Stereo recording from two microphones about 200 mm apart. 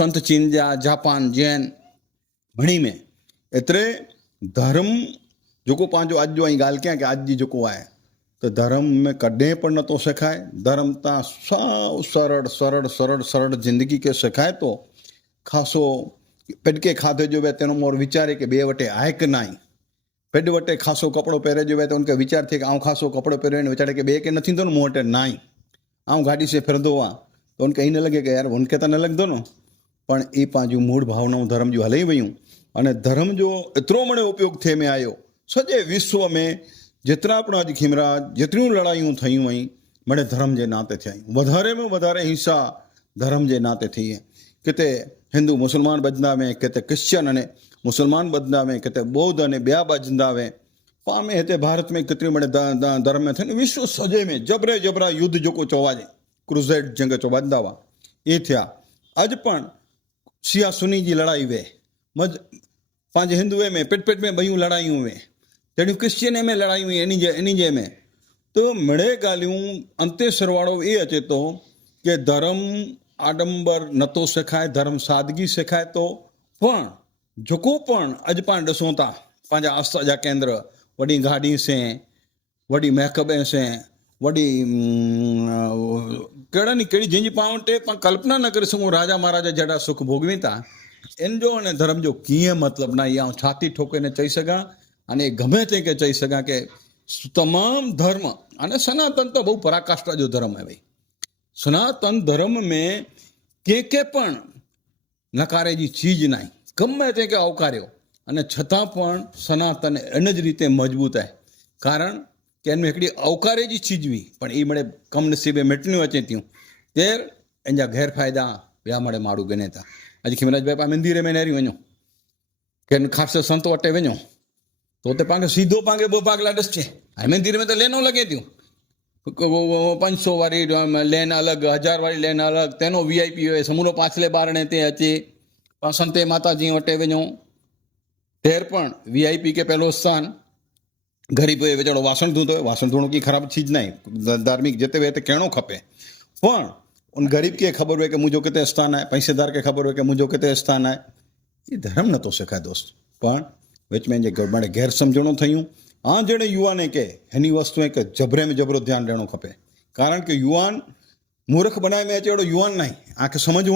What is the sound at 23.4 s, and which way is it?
A man's voice, 55° left (ahead or behind).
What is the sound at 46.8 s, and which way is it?
A man's voice, 60° left (ahead or behind).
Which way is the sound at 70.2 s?
60° left (ahead or behind).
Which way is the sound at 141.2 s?
55° left (ahead or behind).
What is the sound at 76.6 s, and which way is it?
Speech, 55° left (ahead or behind).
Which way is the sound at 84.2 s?
40° left (ahead or behind).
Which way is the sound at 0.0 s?
55° left (ahead or behind).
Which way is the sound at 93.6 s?
50° left (ahead or behind).